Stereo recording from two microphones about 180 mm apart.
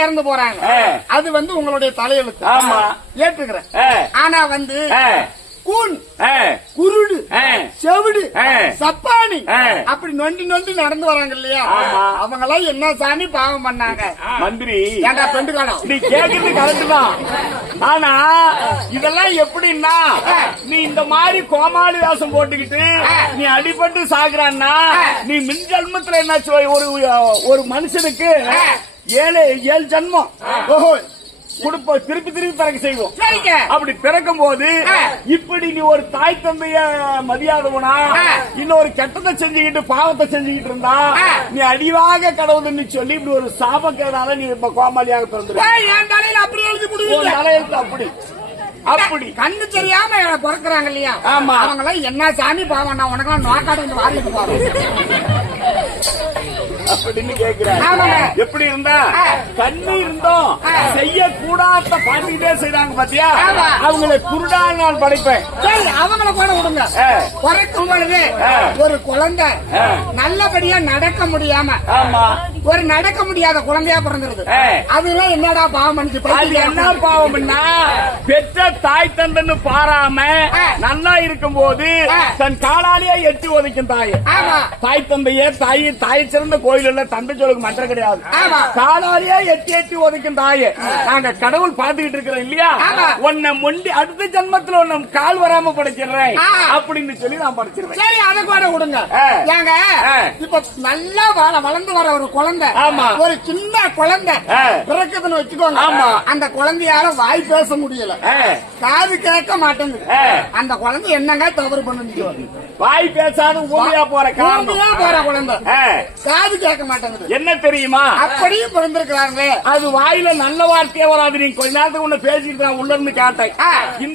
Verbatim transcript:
இறந்து போறாங்க. அது வந்து உங்களுடைய தலையெழுத்து. ஆமா, ஏற்றுக்கிறேன். ஆனா வந்து கூன், குருடு, செவிடு, சப்பானி அப்படி நொண்டி நொண்டி நடந்து வராங்க இல்லையா, அவங்க எல்லாம் என்ன சாமி பாவம் பண்ணாங்க? மந்திரி ஏண்டா பெண்டு காலம் நீ கேக்குறது கரெக்ட் தான். ஆனா இதெல்லாம் எப்படின்னா, நீ இந்த மாதிரி கோமாளி வேஷம் போட்டுக்கிட்டு நீ அடிபட்டு சாகுறான்னா, நீ மின் ஜன்மத்துல என்ன ஒரு ஒரு மனுஷனுக்கு ஏழு ஏழு ஜன்மம் ஓஹோ கொடுப்ப திருப்பி திருப்பி பிறக்க செய்வோம். அப்படி பிறக்கும் போது இப்படி நீ ஒரு தாய் தந்தைய மதியாதவனா இன்னொரு கெட்டத்தை செஞ்சுக்கிட்டு பாவத்தை செஞ்சுக்கிட்டு இருந்தா நீ அடிவாக கடவுள்னு சொல்லி இப்படி ஒரு சாபக்கேடால நீ இப்ப கோமாளியாக பிறந்துரு. என் தலையில அப்படி எழுதி முடியும், தலையெழுத்து அப்படி அப்படி கண்ணு தெரியாம பிறக்கிறாங்க இல்லையா. ஆமா, அவங்க எல்லாம் என்ன சாமி பாவம், நான் உனக்கு எல்லாம் நோக்காடு வந்து வாரிட்டு போறேன் அப்படின்னு கேக்குறாங்க. எப்படி இருந்தா கண்ணு இருந்தோம் செய்யக்கூடாத பாட்டிட்டே செய்யறாங்க பாத்தியா, அவங்களை குருடா நான் படைப்பேன். சரி, அவங்களை கூட விடுங்க. பிறக்கும் பொழுது ஒரு குழந்தை நல்லபடியா நடக்க முடியாம ஒரு நடக்க முடியாத குழந்தையா பிறந்திருக்கு. அதெல்லாம் என்னடா பாவம் பண்ணிச்சு? என்ன பாவம்னா, பெற்ற தாய் தந்தன்னு பாராம நல்லா இருக்கும் போது தன் காலாலேயே எட்டி உதைக்கும் தாய். தாய் தந்தையே தாய் தாய் சிறந்த கோயில் இல்ல, தந்தை சொல்லுக்கு மற்ற கிடையாது. காலாலேயே எட்டி எட்டி உதைக்கும் தாயே நாங்க கடவுள் பாத்துக்கிட்டு இருக்கிறோம் இல்லையா. உன்னை முண்டி அடுத்த ஜன்மத்துல உன்னை கால் வராம படைச்சிடுறேன் அப்படின்னு சொல்லி நான் படைச்சிருவேன். சரி, அதை கூட விடுங்க. ஏங்க இப்ப நல்லா வளர்ந்து வர ஒரு குழந்தை, ஒரு சின்ன குழந்தை பிறக்குதுன்னு வச்சுக்கோங்க. அந்த குழந்தையால வாய் பேச முடியல, காது கேட்க மாட்டேங்குது. அந்த குழந்தை என்னங்க தவறு பண்ணுச்சு? வாய் பேசாத ஊமையா போற ஊமையா போற குழந்தை காது கேட்க மாட்டேங்குது. என்ன தெரியுமா? அப்படியும் பிறந்திருக்கிறாங்களே, அது வாயில நல்ல வார்த்தையே வராது. நீங்க கொஞ்ச நேரத்துக்கு உன்ன பேசிட்டு உள்ள இருந்து காட்டேன்.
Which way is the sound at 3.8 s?
15° right (ahead or behind).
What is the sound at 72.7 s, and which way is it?
Speech, 15° left (ahead or behind).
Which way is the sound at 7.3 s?
10° right (ahead or behind).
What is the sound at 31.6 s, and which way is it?
A man's voice, 10° right (ahead or behind).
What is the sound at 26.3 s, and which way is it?
A man's voice, 10° right (ahead or behind).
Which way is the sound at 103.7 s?
20° left (ahead or behind).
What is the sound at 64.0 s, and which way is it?
A man's voice, centre (ahead or behind).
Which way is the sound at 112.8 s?
20° right (ahead or behind).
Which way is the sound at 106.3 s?
20° left (ahead or behind).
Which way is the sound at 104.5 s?
Centre (ahead or behind).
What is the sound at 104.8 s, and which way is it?
Speech, 15° left (ahead or behind).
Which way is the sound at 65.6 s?
10° left (ahead or behind).